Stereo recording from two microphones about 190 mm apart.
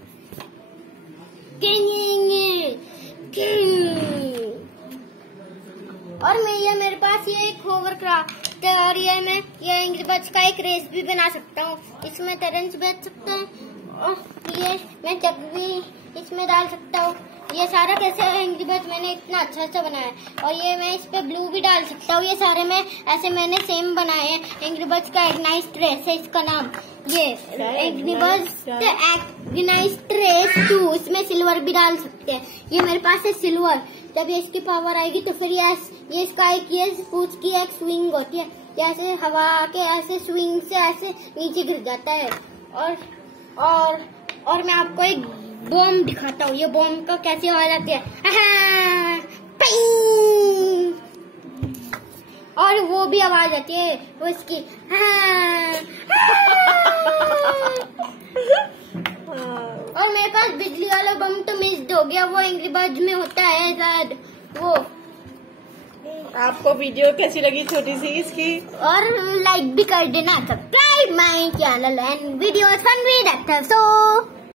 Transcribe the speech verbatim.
और मैं ये मेरे पास ये एक होवरक्राफ्ट है और ये मैं ये एंग्री बर्ड्स का एक रेस भी बना सकता हूँ। इसमें तरंज बेच सकता है और ये मैं जग भी इसमें डाल सकता हूँ। ये सारा कैसे एंग्री बर्ड्स मैंने इतना अच्छा अच्छा बनाया है और ये मैं इस पे ब्लू भी डाल सकता हूँ। ये सारे मैं ऐसे मैंने सेम बनाए हैं। एंग्री बर्ड्स का एग्नाइज्ड रेस है इसका नाम। ये एंग्री बर्ड्स एग्नाइज्ड रेस टू, इसमें सिल्वर भी डाल सकते हैं। ये मेरे पास है सिल्वर। जब ये इसकी पावर आएगी तो फिर ये ये इसका एक ये पूछ की एक स्विंग होती है, ऐसे हवा के ऐसे स्विंग से ऐसे नीचे गिर जाता है। और और और मैं आपको एक बॉम्ब दिखाता हूँ। ये बॉम्ब का कैसे आवाज आती है, और वो भी आवाज आती है वो इसकी। और मेरे पास बिजली वाला बम तो मिस्ड हो गया, वो एंग्री बर्ड्स में होता है शायद वो। आपको वीडियो कैसी लगी छोटी सी इसकी? और लाइक भी कर देना, subscribe my channel and videos fun with actor so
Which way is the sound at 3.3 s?
40° left (ahead or behind).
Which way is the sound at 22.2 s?
25° left (ahead or behind).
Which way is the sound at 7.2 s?
40° left (ahead or behind).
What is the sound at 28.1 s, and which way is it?
A child's voice, 30° left (ahead or behind).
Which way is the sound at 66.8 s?
30° left (ahead or behind).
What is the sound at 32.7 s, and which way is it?
A child's voice, 45° left (ahead or behind).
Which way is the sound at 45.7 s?
55° left (ahead or behind).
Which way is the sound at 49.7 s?
25° left (ahead or behind).